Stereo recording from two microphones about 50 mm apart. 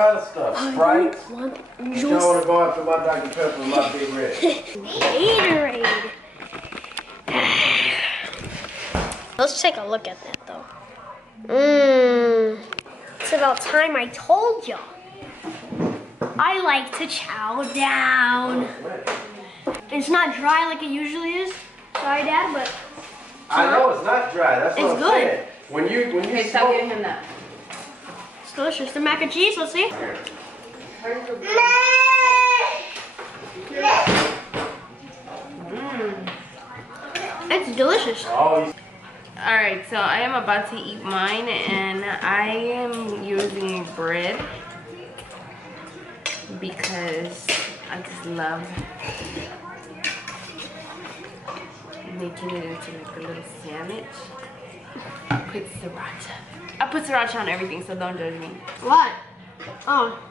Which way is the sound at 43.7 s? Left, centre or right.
Right.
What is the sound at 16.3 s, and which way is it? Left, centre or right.
A woman's voice, centre.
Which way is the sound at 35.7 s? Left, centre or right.
Right.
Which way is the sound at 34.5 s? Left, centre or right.
Right.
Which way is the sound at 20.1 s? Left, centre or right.
Centre.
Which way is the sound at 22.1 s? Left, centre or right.
Right.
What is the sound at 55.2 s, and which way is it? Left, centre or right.
A woman's voice, centre.